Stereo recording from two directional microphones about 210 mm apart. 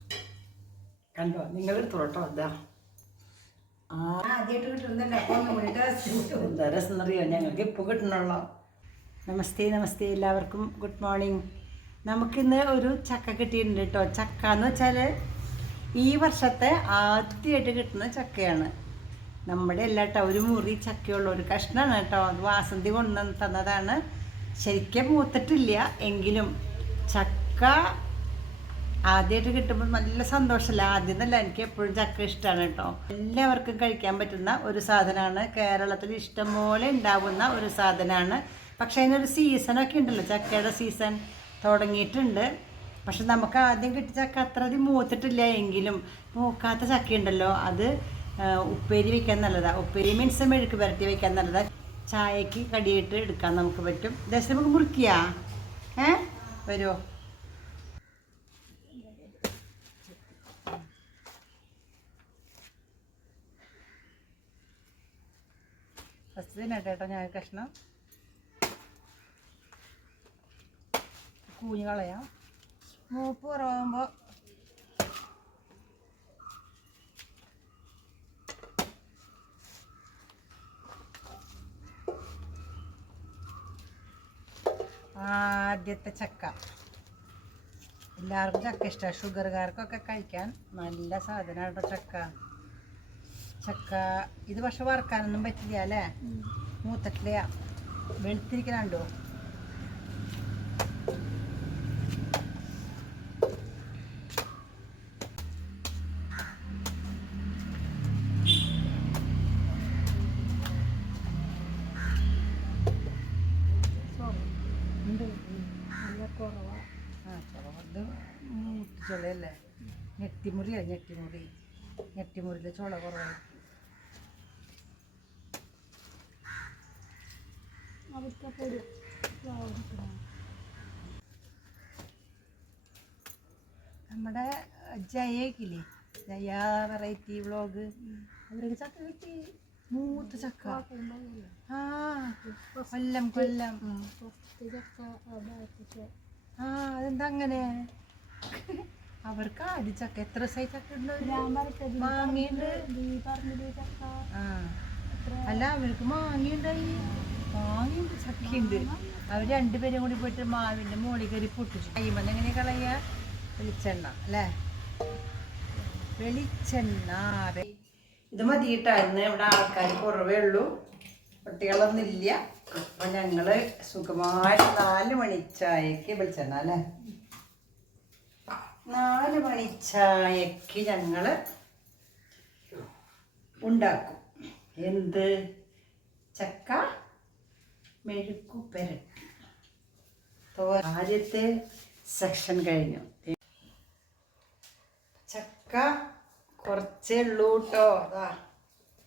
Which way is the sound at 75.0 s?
15° left (ahead or behind).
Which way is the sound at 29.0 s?
5° right (ahead or behind).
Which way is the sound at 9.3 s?
10° right (ahead or behind).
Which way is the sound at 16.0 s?
10° right (ahead or behind).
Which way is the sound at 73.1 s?
Centre (ahead or behind).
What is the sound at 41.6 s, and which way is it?
A woman's voice, 10° right (ahead or behind).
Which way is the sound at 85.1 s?
5° right (ahead or behind).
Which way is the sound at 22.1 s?
10° right (ahead or behind).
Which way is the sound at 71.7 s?
5° right (ahead or behind).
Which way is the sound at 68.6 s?
10° left (ahead or behind).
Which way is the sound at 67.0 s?
5° right (ahead or behind).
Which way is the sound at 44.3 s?
5° right (ahead or behind).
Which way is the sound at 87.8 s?
5° right (ahead or behind).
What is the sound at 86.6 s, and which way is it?
Pigeon, 15° left (ahead or behind).